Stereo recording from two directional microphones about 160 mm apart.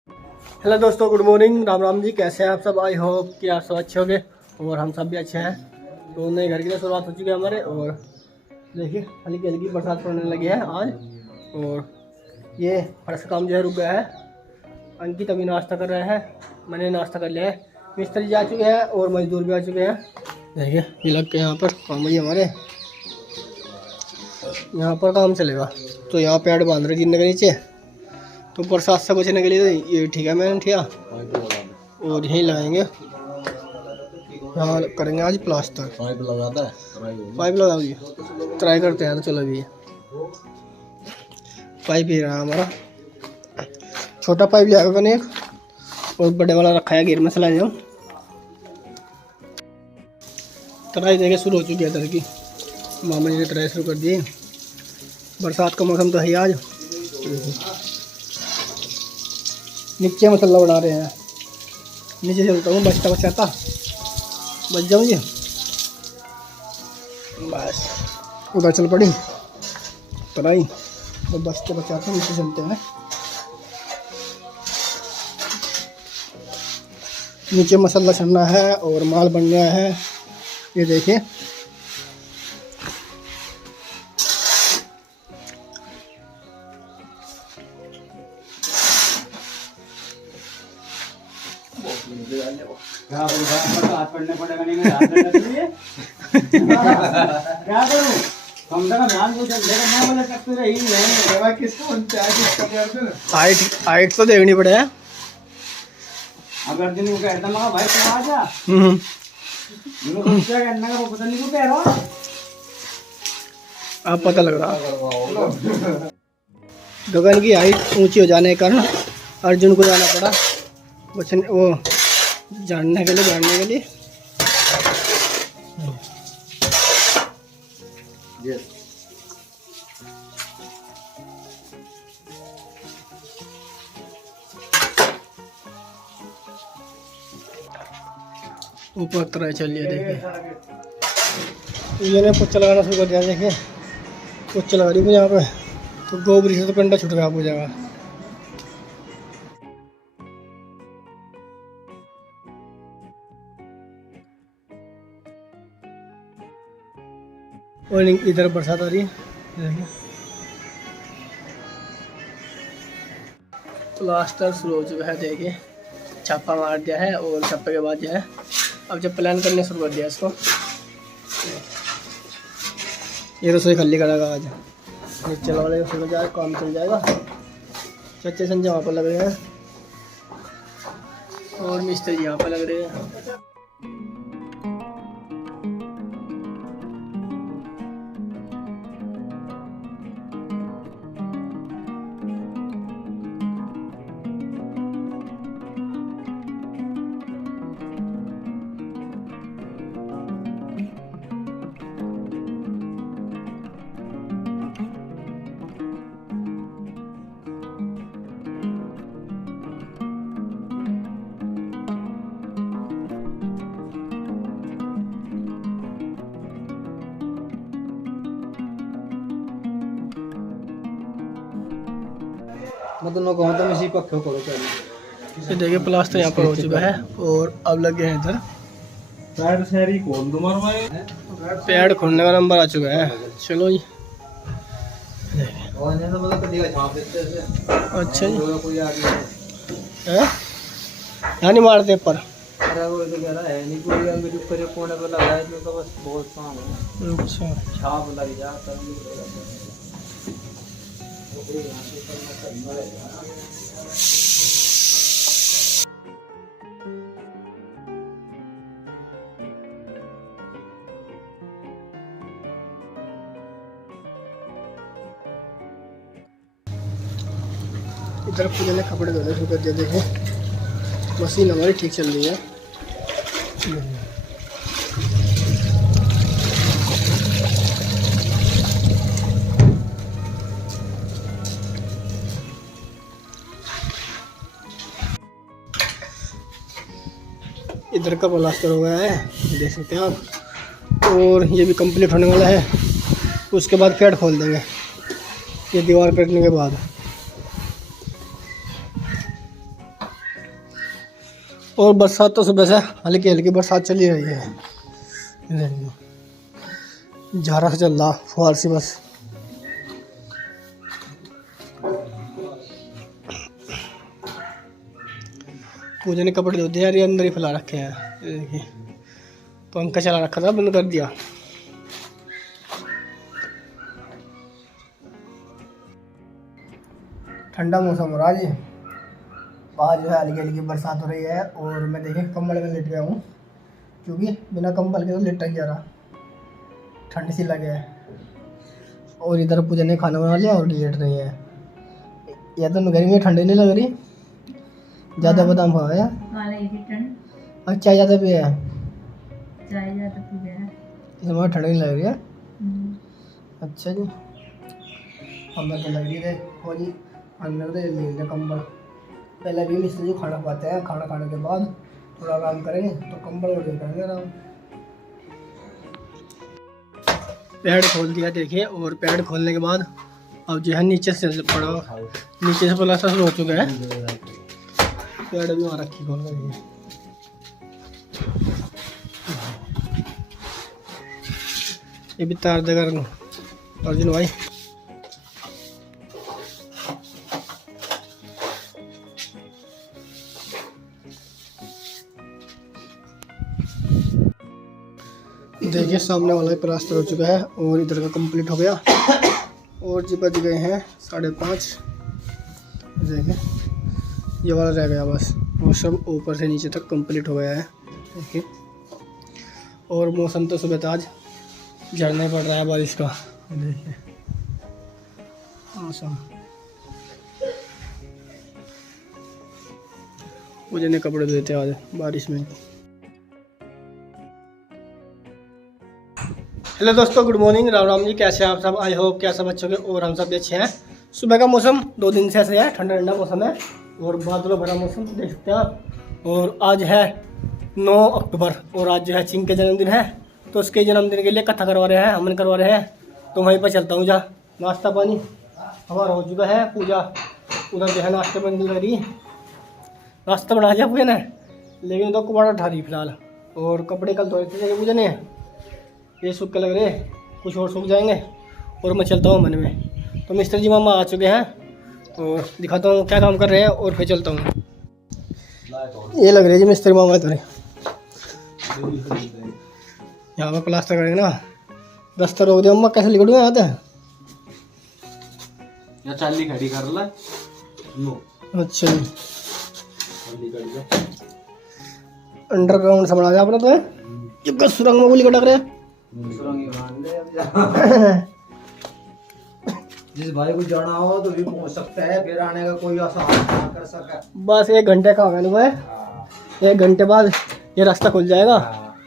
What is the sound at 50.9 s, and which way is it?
Speech, 5° right (ahead or behind).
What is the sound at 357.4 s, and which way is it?
A man's voice, centre (ahead or behind).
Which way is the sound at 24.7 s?
15° left (ahead or behind).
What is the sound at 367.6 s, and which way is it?
Speech, 5° left (ahead or behind).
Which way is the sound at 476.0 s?
Centre (ahead or behind).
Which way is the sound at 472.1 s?
40° left (ahead or behind).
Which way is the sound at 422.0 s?
15° left (ahead or behind).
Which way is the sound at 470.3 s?
5° left (ahead or behind).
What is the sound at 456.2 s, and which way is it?
Speech, centre (ahead or behind).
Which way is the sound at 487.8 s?
15° right (ahead or behind).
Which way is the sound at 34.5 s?
25° left (ahead or behind).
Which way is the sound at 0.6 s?
5° left (ahead or behind).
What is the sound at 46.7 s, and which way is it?
Speech, 10° left (ahead or behind).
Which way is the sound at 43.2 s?
10° left (ahead or behind).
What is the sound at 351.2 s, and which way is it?
Speech, 20° left (ahead or behind).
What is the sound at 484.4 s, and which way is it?
Speech, 55° right (ahead or behind).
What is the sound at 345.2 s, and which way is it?
Speech, 20° left (ahead or behind).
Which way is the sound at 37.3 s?
5° left (ahead or behind).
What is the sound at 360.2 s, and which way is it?
Speech, 10° right (ahead or behind).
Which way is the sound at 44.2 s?
15° left (ahead or behind).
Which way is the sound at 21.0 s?
50° left (ahead or behind).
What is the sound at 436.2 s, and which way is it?
Speech, 10° left (ahead or behind).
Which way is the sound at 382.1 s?
10° left (ahead or behind).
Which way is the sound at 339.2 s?
15° left (ahead or behind).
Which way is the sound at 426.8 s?
5° left (ahead or behind).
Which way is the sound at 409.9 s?
20° left (ahead or behind).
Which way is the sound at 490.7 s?
80° left.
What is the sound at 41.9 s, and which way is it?
Speech, 5° left (ahead or behind).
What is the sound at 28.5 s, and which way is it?
Speech, 10° left (ahead or behind).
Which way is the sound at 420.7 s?
15° left (ahead or behind).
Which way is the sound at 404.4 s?
10° left (ahead or behind).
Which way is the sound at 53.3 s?
Centre (ahead or behind).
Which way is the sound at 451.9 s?
Centre (ahead or behind).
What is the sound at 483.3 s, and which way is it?
Speech, 35° right (ahead or behind).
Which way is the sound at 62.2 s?
5° left (ahead or behind).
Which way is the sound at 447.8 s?
5° left (ahead or behind).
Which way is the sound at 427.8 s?
5° left (ahead or behind).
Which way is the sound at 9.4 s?
10° left (ahead or behind).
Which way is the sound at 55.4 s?
Centre (ahead or behind).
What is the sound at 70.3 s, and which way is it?
Speech, 40° left (ahead or behind).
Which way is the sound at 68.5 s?
25° left (ahead or behind).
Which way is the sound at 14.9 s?
5° left (ahead or behind).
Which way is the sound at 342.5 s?
20° left (ahead or behind).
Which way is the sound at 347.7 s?
20° left (ahead or behind).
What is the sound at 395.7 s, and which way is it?
Speech, 10° left (ahead or behind).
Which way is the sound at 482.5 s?
5° right (ahead or behind).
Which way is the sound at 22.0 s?
20° left (ahead or behind).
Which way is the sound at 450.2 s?
10° left (ahead or behind).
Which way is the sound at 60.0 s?
Centre (ahead or behind).